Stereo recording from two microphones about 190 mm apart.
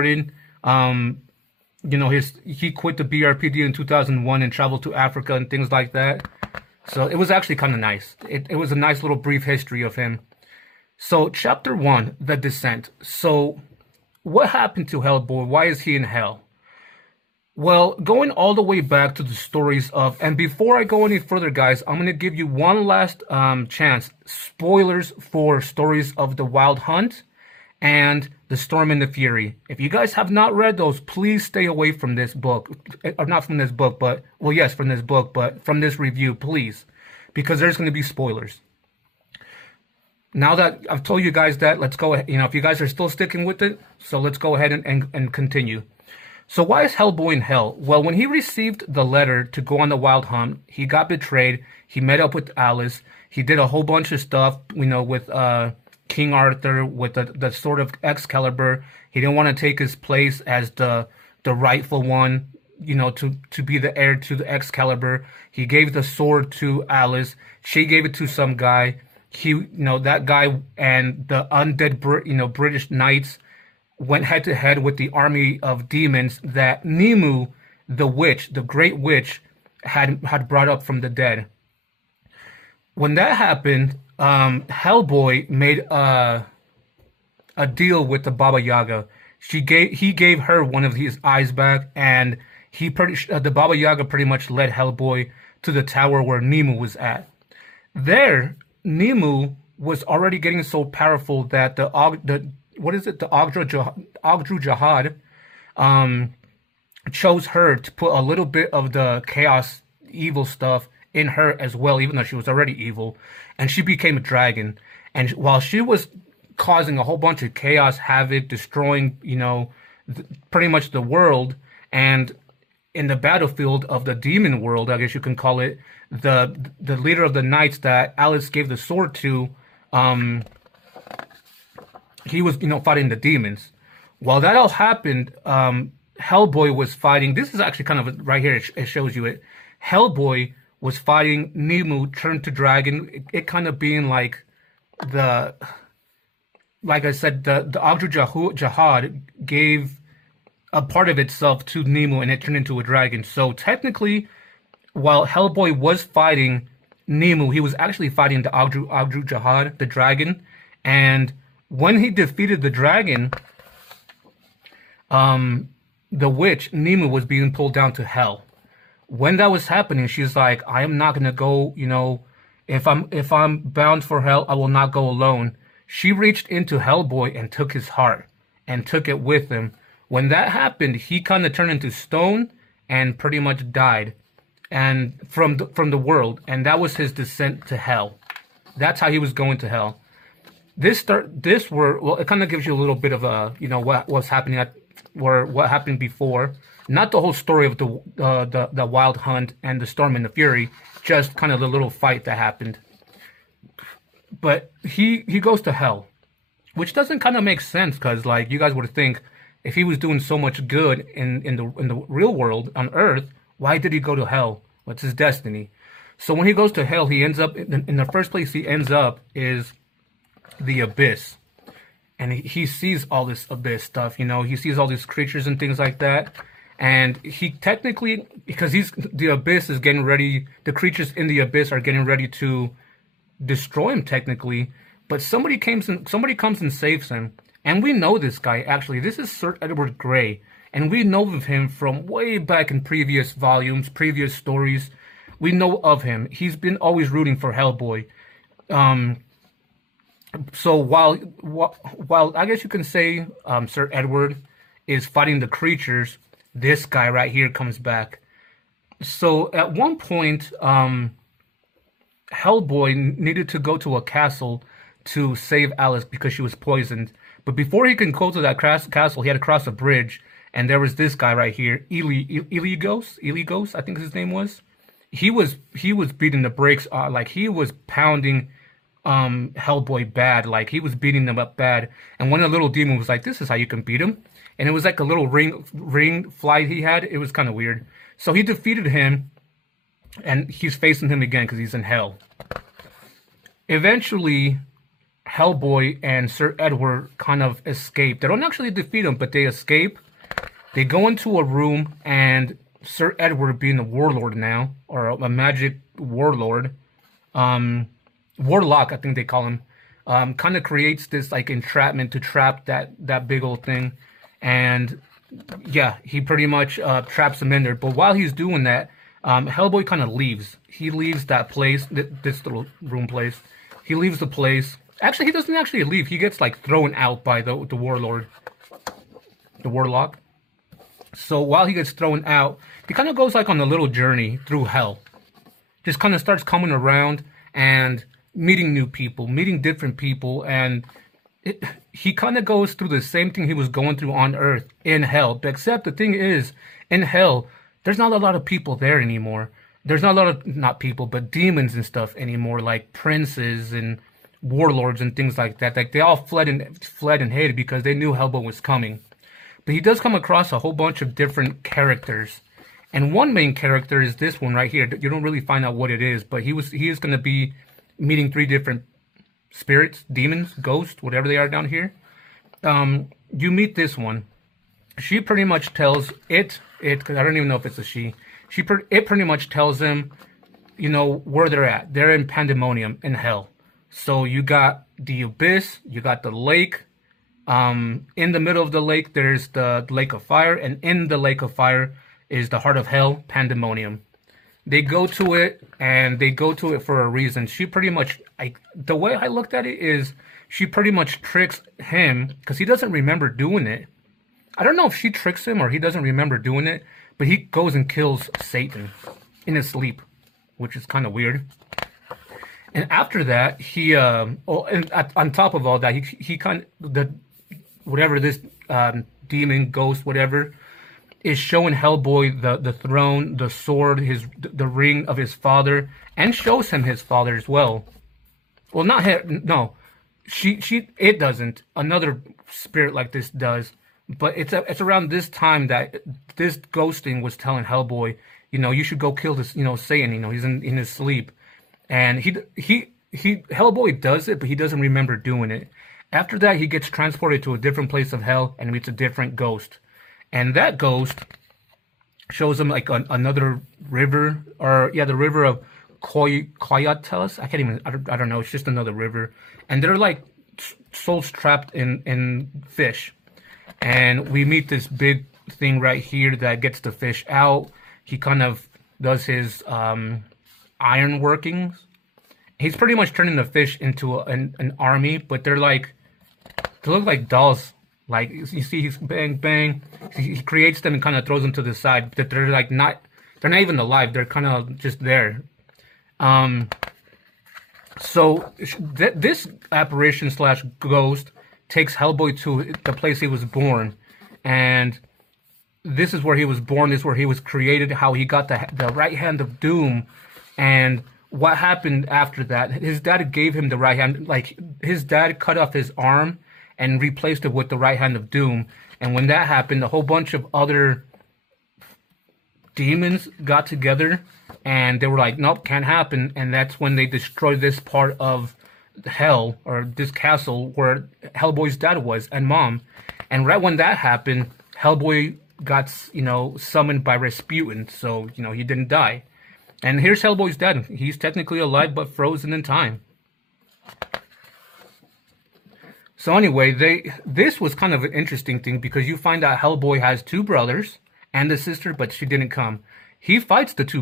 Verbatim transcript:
Um, you know, his he quit the B R P D in two thousand one and traveled to Africa and things like that. So it was actually kind of nice. It, it was a nice little brief history of him. So chapter one, The Descent. So what happened to Hellboy? Why is he in hell? Well, going all the way back to the stories of, and before I go any further, guys, I'm going to give you one last um, chance. Spoilers for Stories of the Wild Hunt and The Storm and the Fury. If you guys have not read those, please stay away from this book. Or not from this book, but, well, yes, from this book, but from this review, please. Because there's going to be spoilers. Now that I've told you guys that, let's go ahead. You know, if you guys are still sticking with it, so let's go ahead and, and, and continue. So why is Hellboy in hell? Well, when he received the letter to go on the Wild Hunt, he got betrayed. He met up with Alice. He did a whole bunch of stuff, you know, with uh, King Arthur, with the, the sword of Excalibur. He didn't want to take his place as the the rightful one, you know, to, to be the heir to the Excalibur. He gave the sword to Alice. She gave it to some guy. He, you know, that guy and the undead, you know, British knights went head to head with the army of demons that Nimue, the witch, the great witch, had had brought up from the dead. When that happened, um, Hellboy made a a deal with the Baba Yaga. She gave he gave her one of his eyes back, and he pretty uh, the Baba Yaga pretty much led Hellboy to the tower where Nimue was at. There, Nimue was already getting so powerful that the the what is it the Ogdru Jahad um, chose her to put a little bit of the chaos evil stuff in her as well, even though she was already evil, and she became a dragon. And while she was causing a whole bunch of chaos, havoc, destroying, you know, th pretty much the world, and in the battlefield of the demon world, I guess you can call it, the the leader of the knights that Alice gave the sword to, um, he was, you know, fighting the demons. While that all happened, um, Hellboy was fighting. This is actually kind of right here. It, it shows you it. Hellboy was fighting Nimue turned to dragon. It, it kind of being like the, like I said, the the Ogdru Jahad gave a part of itself to Nimue, and it turned into a dragon. So technically, while Hellboy was fighting Nimue, he was actually fighting the Ogdru, Ogdru Jahad, the dragon. And when he defeated the dragon, um, the witch, Nimue, was being pulled down to hell. When that was happening, she's like, I am not going to go, you know, if I'm, if I'm bound for hell, I will not go alone. She reached into Hellboy and took his heart and took it with him. When that happened, he kind of turned into stone and pretty much died, and from the, from the world, and that was his descent to hell. That's how he was going to hell. This start, this were well, it kind of gives you a little bit of a, you know, what was happening at, or what happened before. Not the whole story of the uh, the the Wild Hunt and the Storm and the Fury, just kind of the little fight that happened. But he he goes to hell, which doesn't kind of make sense, because like you guys would think, if he was doing so much good in, in the in the real world on Earth, why did he go to hell? What's his destiny? So when he goes to hell, he ends up in, in the first place he ends up is the abyss, and he, he sees all this abyss stuff. You know, he sees all these creatures and things like that, and he technically, because he's the abyss is getting ready. The creatures in the abyss are getting ready to destroy him technically, but somebody comes and somebody comes and saves him. And we know this guy, actually. This is Sir Edward Grey. And we know of him from way back in previous volumes, previous stories. We know of him. He's been always rooting for Hellboy. Um, so while, while I guess you can say um, Sir Edward is fighting the creatures, this guy right here comes back. So at one point, um, Hellboy needed to go to a castle to save Alice because she was poisoned. But before he can go to that castle, he had to cross a bridge, and there was this guy right here, Eli, Eligos, Eligos, I think his name was. He was he was beating the brakes, uh, like he was pounding um, Hellboy bad, like he was beating them up bad. And one of the little demons was like, "This is how you can beat him," and it was like a little ring ring flight he had. It was kind of weird. So he defeated him, and he's facing him again because he's in hell. Eventually, Hellboy and Sir Edward kind of escape. They don't actually defeat him, but they escape. They go into a room, and Sir Edward, being a warlord now, or a magic warlord, um, warlock, I think they call him, um, kind of creates this like entrapment to trap that that big old thing, and yeah, he pretty much uh, traps him in there. But while he's doing that, um, Hellboy kind of leaves. He leaves that place, th this little room place. He leaves the place. Actually, he doesn't actually leave. He gets like thrown out by the the warlord, the warlock. So while he gets thrown out, he kind of goes like on a little journey through hell. Just kind of starts coming around and meeting new people, meeting different people, and it, he kind of goes through the same thing he was going through on Earth in hell. Except the thing is, in hell, there's not a lot of people there anymore. There's not a lot of, not people, but demons and stuff anymore, like princes and warlords and things like that. Like they all fled and fled and hated because they knew Hellboy was coming. But he does come across a whole bunch of different characters. And one main character is this one right here. You don't really find out what it is, but he was he is going to be meeting three different spirits, demons, ghosts, whatever they are down here. Um, you meet this one. She pretty much tells it, it, because I don't even know if it's a she. She It pretty much tells him, you know, where they're at. They're in Pandemonium, in hell. So you got the abyss, you got the lake. Um, in the middle of the lake, there's the lake of fire, and in the lake of fire is the heart of hell, Pandemonium. They go to it, and they go to it for a reason. She pretty much, I, the way I looked at it is, she pretty much tricks him, because he doesn't remember doing it. I don't know if she tricks him or he doesn't remember doing it, but he goes and kills Satan in his sleep, which is kind of weird. And after that, he, um, oh, and at, on top of all that, he, he kind of, the, whatever this um, demon, ghost, whatever, is showing Hellboy the, the throne, the sword, his the ring of his father, and shows him his father as well. Well, not him, no. She, she, it doesn't. Another spirit like this does. But it's a, it's around this time that this ghosting was telling Hellboy, you know, you should go kill this, you know, Satan, you know, he's in, in his sleep. And he, he, he, Hellboy does it, but he doesn't remember doing it. After that, he gets transported to a different place of hell and meets a different ghost. And that ghost shows him like an, another river, or yeah, the river of Koy, Koyatas. I can't even, I don't, I don't know, it's just another river. And they're like souls trapped in, in fish. And we meet this big thing right here that gets the fish out. He kind of does his um, iron workings. He's pretty much turning the fish into a, an, an army, but they're like, they look like dolls. Like, you see, he's bang, bang. He creates them and kind of throws them to the side. That they're like not, they're not even alive. They're kind of just there. Um. So th this apparition slash ghost takes Hellboy to the place he was born, and this is where he was born. This is where he was created. How he got the the right hand of doom, and what happened after that. His dad gave him the right hand. Like, his dad cut off his arm and replaced it with the right hand of doom. And when that happened, a whole bunch of other demons got together, and they were like, nope, can't happen. And that's when they destroyed this part of hell, or this castle where Hellboy's dad was and mom. And right when that happened, Hellboy got, you know, summoned by Rasputin, so, you know, he didn't die. And here's Hellboy's dad. He's technically alive, but frozen in time. So anyway, they this was kind of an interesting thing, because you find out Hellboy has two brothers and a sister, but she didn't come. He fights the two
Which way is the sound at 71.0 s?
55° right (ahead or behind).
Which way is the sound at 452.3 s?
45° right (ahead or behind).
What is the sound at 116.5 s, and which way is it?
Speech, 70° right (ahead or behind).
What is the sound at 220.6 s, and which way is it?
Speech, 55° right (ahead or behind).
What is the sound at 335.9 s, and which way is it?
Speech, 50° right (ahead or behind).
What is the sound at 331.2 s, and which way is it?
Speech, 40° right (ahead or behind).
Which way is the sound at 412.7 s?
55° right (ahead or behind).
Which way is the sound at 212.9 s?
50° right (ahead or behind).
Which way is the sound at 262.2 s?
50° right (ahead or behind).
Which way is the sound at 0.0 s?
50° right (ahead or behind).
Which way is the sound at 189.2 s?
50° right (ahead or behind).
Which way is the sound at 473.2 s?
55° right (ahead or behind).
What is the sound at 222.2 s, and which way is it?
Speech, 50° right (ahead or behind).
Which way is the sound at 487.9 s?
50° right (ahead or behind).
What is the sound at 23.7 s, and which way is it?
Speech, 50° right (ahead or behind).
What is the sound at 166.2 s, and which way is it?
Speech, 50° right (ahead or behind).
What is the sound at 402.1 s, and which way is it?
Speech, 60° right (ahead or behind).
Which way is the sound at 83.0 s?
55° right (ahead or behind).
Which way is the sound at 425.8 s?
50° right (ahead or behind).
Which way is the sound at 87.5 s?
55° right (ahead or behind).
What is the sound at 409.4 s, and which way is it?
Speech, 55° right (ahead or behind).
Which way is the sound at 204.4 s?
55° right (ahead or behind).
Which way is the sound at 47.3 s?
50° right (ahead or behind).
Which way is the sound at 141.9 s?
45° right (ahead or behind).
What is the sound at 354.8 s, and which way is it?
Speech, 55° right (ahead or behind).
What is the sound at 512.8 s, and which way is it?
Speech, 50° right (ahead or behind).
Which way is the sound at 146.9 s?
55° right (ahead or behind).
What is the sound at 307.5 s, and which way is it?
Speech, 45° right (ahead or behind).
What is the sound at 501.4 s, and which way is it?
Speech, 45° right (ahead or behind).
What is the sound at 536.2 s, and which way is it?
Speech, 45° right (ahead or behind).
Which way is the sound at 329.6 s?
50° right (ahead or behind).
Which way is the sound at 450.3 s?
55° right (ahead or behind).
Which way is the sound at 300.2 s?
15° right (ahead or behind).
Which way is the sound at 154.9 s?
40° right (ahead or behind).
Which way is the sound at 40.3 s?
55° right (ahead or behind).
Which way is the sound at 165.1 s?
45° right (ahead or behind).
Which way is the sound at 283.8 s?
55° right (ahead or behind).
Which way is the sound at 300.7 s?
45° right (ahead or behind).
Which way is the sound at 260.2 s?
50° right (ahead or behind).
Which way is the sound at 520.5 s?
50° right (ahead or behind).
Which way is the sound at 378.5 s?
50° right (ahead or behind).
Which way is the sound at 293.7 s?
45° right (ahead or behind).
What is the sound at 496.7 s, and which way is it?
Speech, 50° right (ahead or behind).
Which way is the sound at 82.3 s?
55° right (ahead or behind).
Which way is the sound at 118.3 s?
50° right (ahead or behind).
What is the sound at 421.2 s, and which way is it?
Speech, 40° right (ahead or behind).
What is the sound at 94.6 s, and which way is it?
Speech, 50° right (ahead or behind).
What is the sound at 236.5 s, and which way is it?
Speech, 55° right (ahead or behind).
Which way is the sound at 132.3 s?
55° right (ahead or behind).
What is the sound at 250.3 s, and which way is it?
Speech, 40° right (ahead or behind).